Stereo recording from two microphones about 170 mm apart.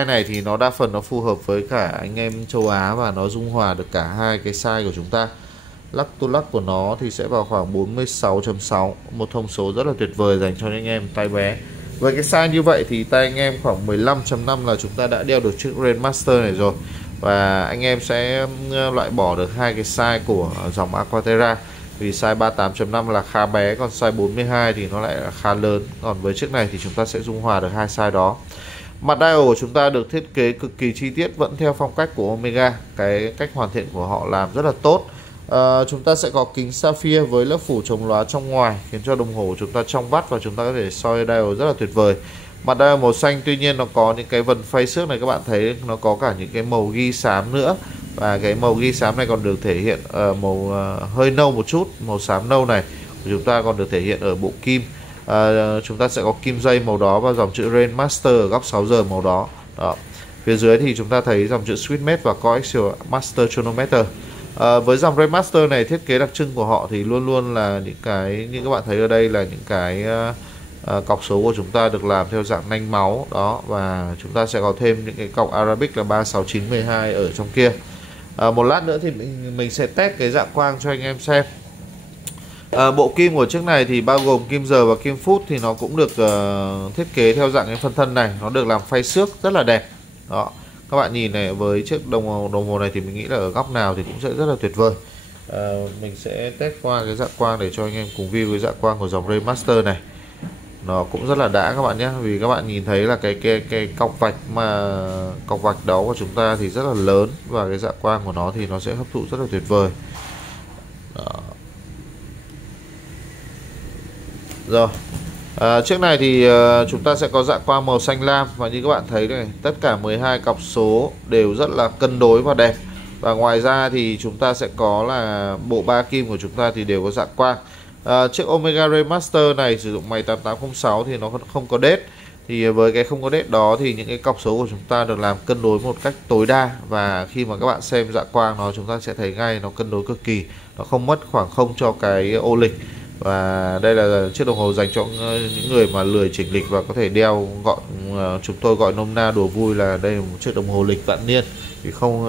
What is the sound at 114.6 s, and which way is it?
Speech, 10° right (ahead or behind).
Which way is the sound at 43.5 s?
Centre (ahead or behind).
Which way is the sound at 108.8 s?
5° right (ahead or behind).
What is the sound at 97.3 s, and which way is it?
Speech, 5° right (ahead or behind).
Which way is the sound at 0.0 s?
10° right (ahead or behind).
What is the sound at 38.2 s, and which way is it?
Speech, 10° right (ahead or behind).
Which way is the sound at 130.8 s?
Centre (ahead or behind).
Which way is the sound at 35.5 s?
25° right (ahead or behind).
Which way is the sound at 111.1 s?
30° right (ahead or behind).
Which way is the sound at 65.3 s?
Centre (ahead or behind).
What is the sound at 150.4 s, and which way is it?
Speech, 30° right (ahead or behind).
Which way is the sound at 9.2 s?
5° right (ahead or behind).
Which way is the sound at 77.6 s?
Centre (ahead or behind).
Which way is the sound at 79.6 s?
30° right (ahead or behind).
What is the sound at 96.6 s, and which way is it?
Speech, 50° right (ahead or behind).